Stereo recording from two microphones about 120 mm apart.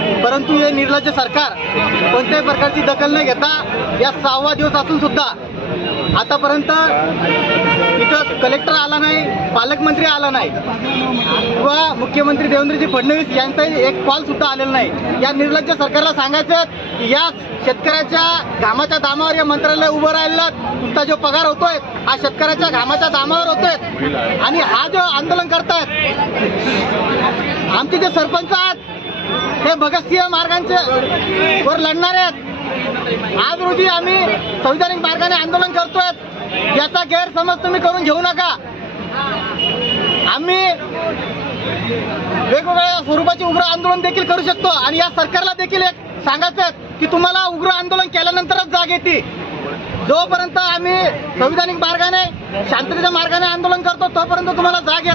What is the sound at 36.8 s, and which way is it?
A man's voice, 50° left (ahead or behind).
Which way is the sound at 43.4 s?
15° left (ahead or behind).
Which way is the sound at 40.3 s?
45° left (ahead or behind).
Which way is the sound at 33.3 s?
45° left (ahead or behind).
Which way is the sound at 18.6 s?
45° left (ahead or behind).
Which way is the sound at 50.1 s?
45° left (ahead or behind).